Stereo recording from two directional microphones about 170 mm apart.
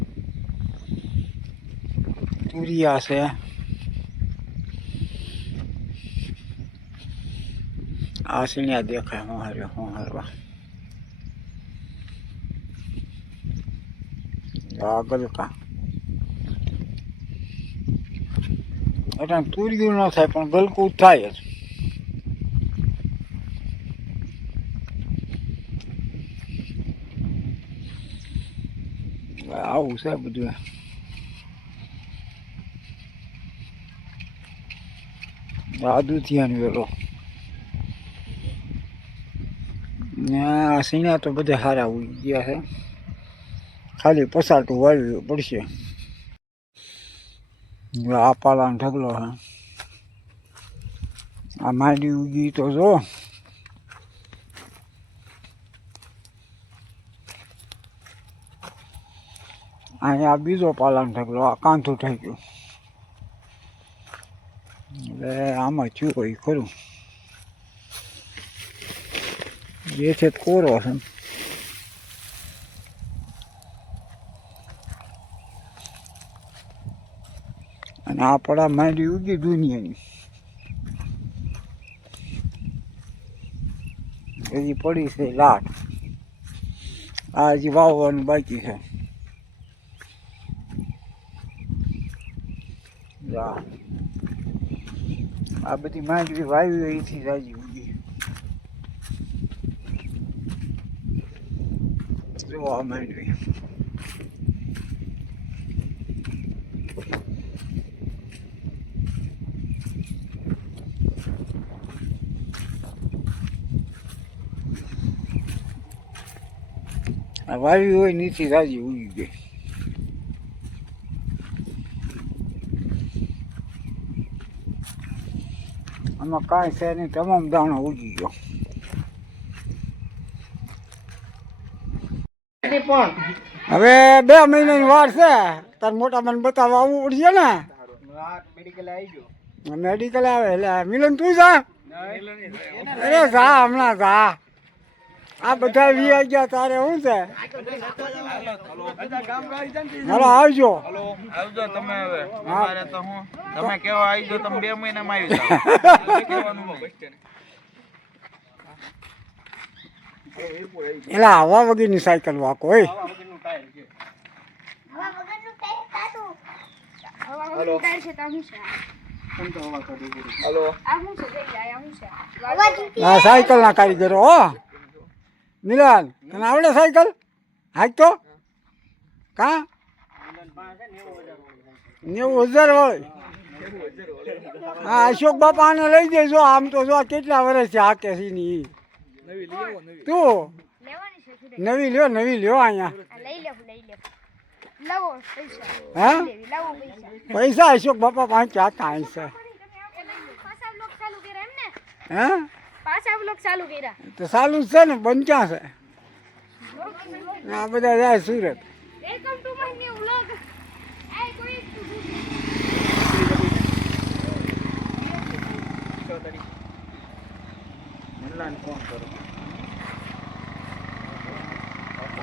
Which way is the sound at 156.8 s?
60° left (ahead or behind).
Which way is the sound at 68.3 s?
55° left (ahead or behind).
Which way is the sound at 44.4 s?
Centre (ahead or behind).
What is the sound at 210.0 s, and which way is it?
Vehicle, 35° left (ahead or behind).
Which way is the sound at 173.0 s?
Centre (ahead or behind).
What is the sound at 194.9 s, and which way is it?
Speech, 15° left (ahead or behind).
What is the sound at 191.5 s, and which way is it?
Speech, centre (ahead or behind).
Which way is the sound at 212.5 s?
55° left (ahead or behind).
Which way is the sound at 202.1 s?
Centre (ahead or behind).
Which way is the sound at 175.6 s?
Centre (ahead or behind).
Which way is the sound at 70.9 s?
55° left (ahead or behind).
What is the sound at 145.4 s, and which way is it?
A woman's voice, 5° left (ahead or behind).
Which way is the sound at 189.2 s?
60° right (ahead or behind).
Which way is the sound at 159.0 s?
30° left (ahead or behind).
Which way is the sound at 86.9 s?
15° right (ahead or behind).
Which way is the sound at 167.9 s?
5° right (ahead or behind).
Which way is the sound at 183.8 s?
60° right (ahead or behind).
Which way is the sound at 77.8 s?
15° right (ahead or behind).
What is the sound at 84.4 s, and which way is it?
Speech, 15° right (ahead or behind).